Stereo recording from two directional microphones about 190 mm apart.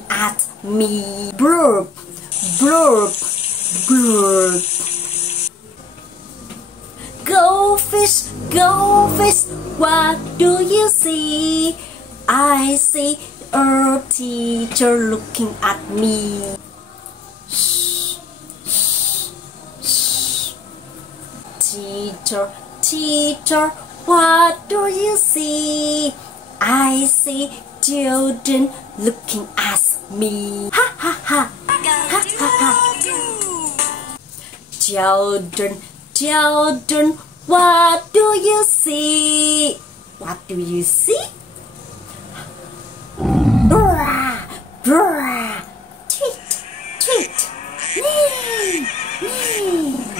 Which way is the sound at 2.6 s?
10° left (ahead or behind).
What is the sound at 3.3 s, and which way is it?
Water, 30° left (ahead or behind).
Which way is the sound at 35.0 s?
5° left (ahead or behind).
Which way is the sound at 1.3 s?
5° left (ahead or behind).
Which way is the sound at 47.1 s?
40° left (ahead or behind).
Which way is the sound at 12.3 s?
5° left (ahead or behind).